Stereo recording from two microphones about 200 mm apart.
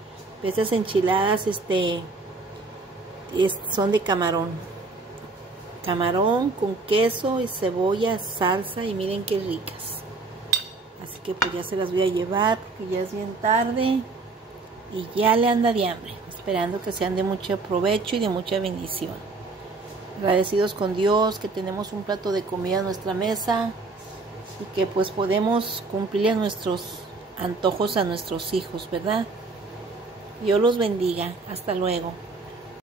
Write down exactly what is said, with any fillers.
Estas enchiladas este es, son de camarón. Camarón con queso y cebolla, salsa, y miren qué ricas. Así que pues ya se las voy a llevar porque ya es bien tarde y ya le anda de hambre. Esperando que sean de mucho provecho y de mucha bendición. Agradecidos con Dios que tenemos un plato de comida en nuestra mesa y que pues podemos cumplir nuestros antojos a nuestros hijos, ¿verdad? Dios los bendiga. Hasta luego.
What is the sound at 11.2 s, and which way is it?
A woman's voice, 25° right (ahead or behind).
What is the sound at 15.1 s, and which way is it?
A woman's voice, 25° right (ahead or behind).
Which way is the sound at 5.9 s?
25° right (ahead or behind).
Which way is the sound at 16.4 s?
5° right (ahead or behind).